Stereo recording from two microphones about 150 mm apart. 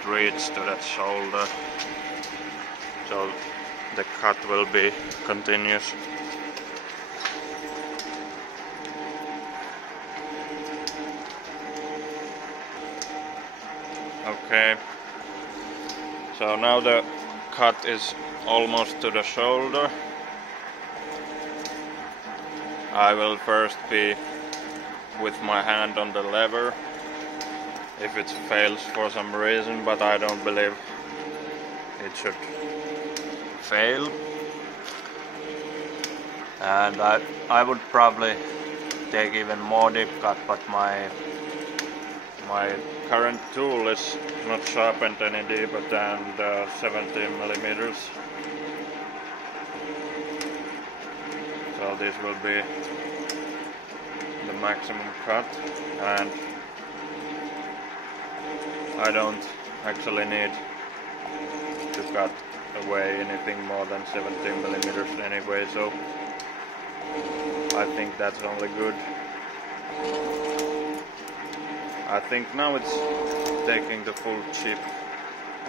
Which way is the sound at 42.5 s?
20° right (ahead or behind).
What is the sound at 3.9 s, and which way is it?
Speech, 20° left (ahead or behind).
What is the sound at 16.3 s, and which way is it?
Speech, 10° left (ahead or behind).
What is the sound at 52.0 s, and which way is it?
Speech, 20° right (ahead or behind).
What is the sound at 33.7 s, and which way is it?
Speech, 10° left (ahead or behind).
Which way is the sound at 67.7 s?
15° right (ahead or behind).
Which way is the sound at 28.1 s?
Centre (ahead or behind).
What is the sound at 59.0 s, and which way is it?
Speech, 15° right (ahead or behind).